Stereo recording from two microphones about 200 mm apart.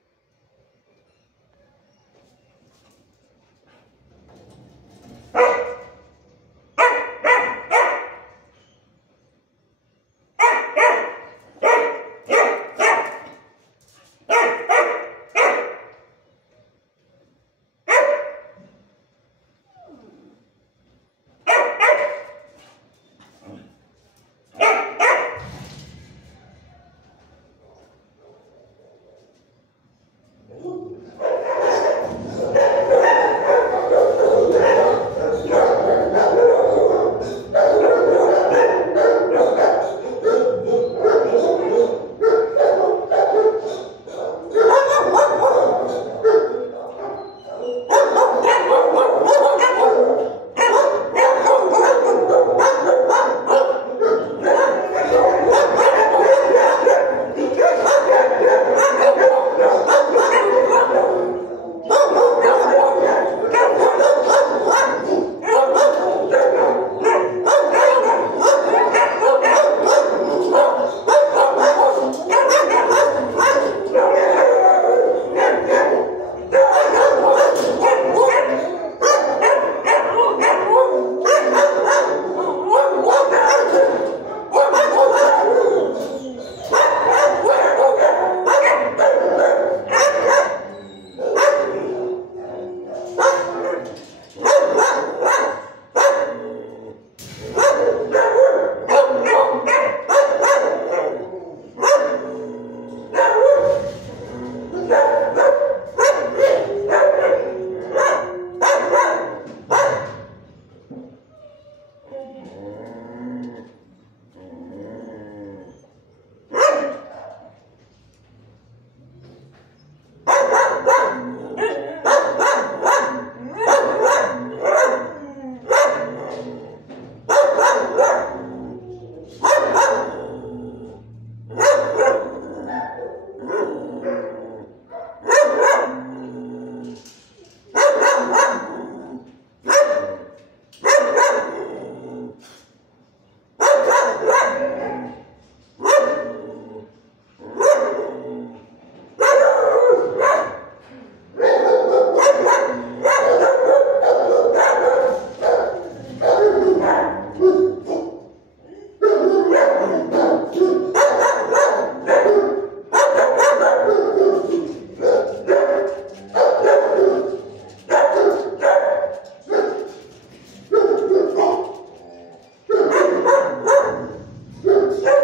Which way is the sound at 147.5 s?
35° right (ahead or behind).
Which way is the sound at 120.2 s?
35° right (ahead or behind).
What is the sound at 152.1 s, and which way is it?
Dog, 35° right (ahead or behind).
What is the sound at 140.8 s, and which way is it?
Dog, 45° right (ahead or behind).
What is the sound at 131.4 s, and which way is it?
Dog, 45° right (ahead or behind).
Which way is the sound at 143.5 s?
35° right (ahead or behind).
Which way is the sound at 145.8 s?
35° right (ahead or behind).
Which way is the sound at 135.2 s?
50° right (ahead or behind).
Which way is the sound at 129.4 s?
35° right (ahead or behind).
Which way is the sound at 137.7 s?
45° right (ahead or behind).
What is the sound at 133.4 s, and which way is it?
Dog, 45° right (ahead or behind).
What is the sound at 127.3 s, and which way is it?
Dog, 35° right (ahead or behind).